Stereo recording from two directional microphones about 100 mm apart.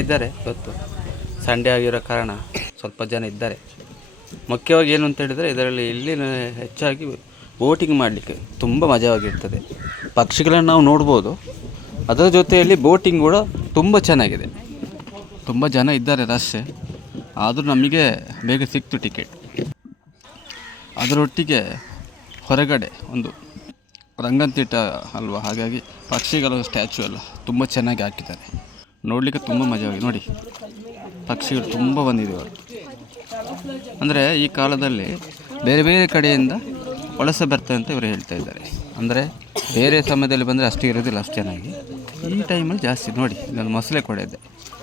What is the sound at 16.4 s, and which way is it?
Speech, 20° left (ahead or behind).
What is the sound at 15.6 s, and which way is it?
A man's voice, 35° left (ahead or behind).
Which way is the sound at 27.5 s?
25° left (ahead or behind).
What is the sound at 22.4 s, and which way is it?
Speech, 35° left (ahead or behind).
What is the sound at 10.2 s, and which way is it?
Speech, 65° left (ahead or behind).